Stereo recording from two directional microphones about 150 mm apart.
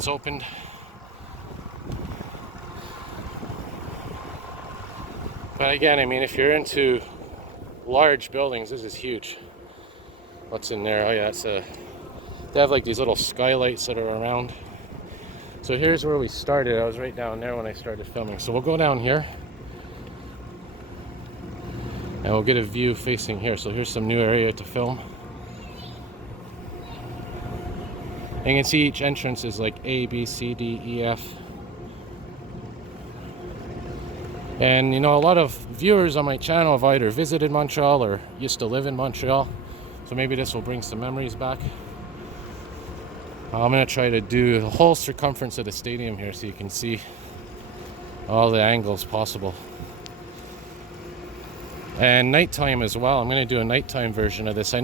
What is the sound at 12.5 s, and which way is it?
Speech, 40° right (ahead or behind).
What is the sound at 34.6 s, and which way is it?
Speech, 50° right (ahead or behind).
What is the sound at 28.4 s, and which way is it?
Speech, 55° right (ahead or behind).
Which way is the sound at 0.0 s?
50° right (ahead or behind).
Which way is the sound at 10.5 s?
40° right (ahead or behind).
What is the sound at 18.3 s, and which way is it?
Speech, 55° right (ahead or behind).